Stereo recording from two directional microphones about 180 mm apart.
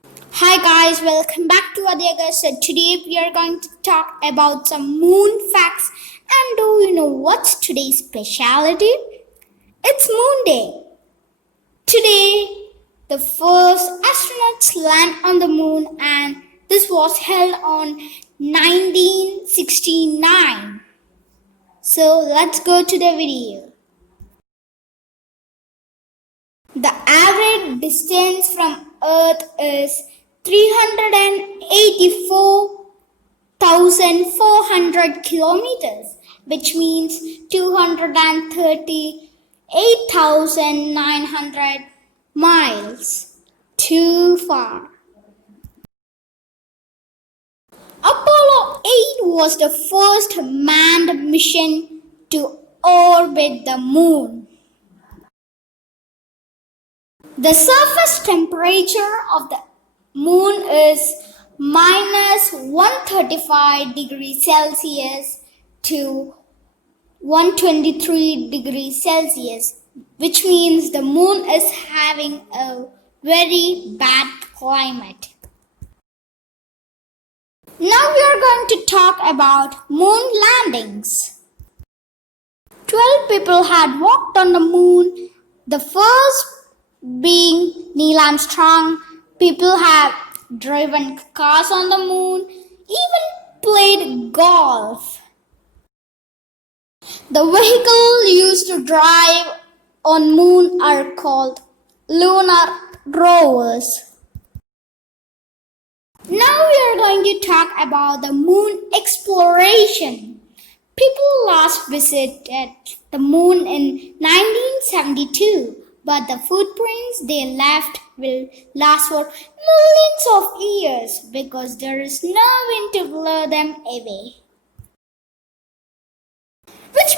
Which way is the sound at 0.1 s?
40° right (ahead or behind).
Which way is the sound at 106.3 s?
35° right (ahead or behind).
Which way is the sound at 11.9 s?
45° right (ahead or behind).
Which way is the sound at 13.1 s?
40° right (ahead or behind).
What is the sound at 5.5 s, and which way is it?
Child singing, 40° right (ahead or behind).